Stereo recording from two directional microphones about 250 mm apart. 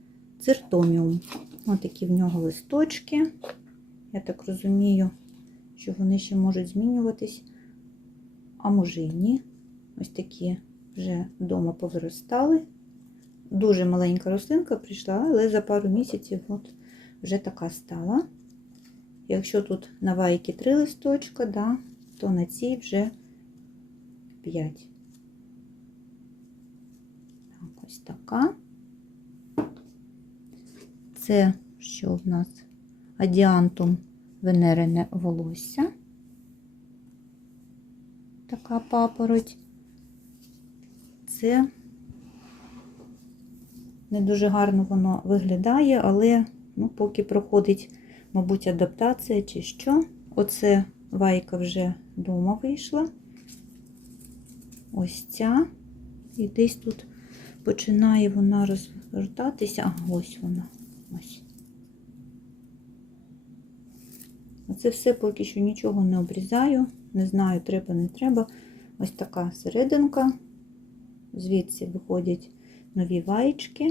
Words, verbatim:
циртоміум. Ось такі в нього листочки. Я так розумію, що вони ще можуть змінюватись, а може і ні. Ось такі вже вдома повиростали. Дуже маленька рослинка прийшла, але за пару місяців от вже така стала. Якщо тут на вайки три листочка, да, то на цій вже п'ять. Так, ось така. Це що в нас? Адіантум венерине волосся. Така папороть. Це не дуже гарно воно виглядає, але ну, поки проходить, мабуть, адаптація чи що. Оце вайка вже вдома вийшла. Ось ця. І десь тут починає вона розгортатися. А, ось вона. Ось. Оце все поки що нічого не обрізаю. Не знаю, треба, не треба. Ось така серединка. Звідси виходять нові ваєчки.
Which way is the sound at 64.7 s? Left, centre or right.
Left.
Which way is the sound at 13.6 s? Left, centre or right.
Centre.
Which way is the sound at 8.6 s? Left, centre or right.
Centre.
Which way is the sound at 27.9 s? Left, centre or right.
Left.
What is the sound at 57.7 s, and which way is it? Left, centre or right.
Speech, left.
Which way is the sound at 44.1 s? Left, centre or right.
Centre.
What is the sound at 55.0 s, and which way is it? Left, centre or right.
Speech, left.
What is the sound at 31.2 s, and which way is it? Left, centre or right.
Speech, left.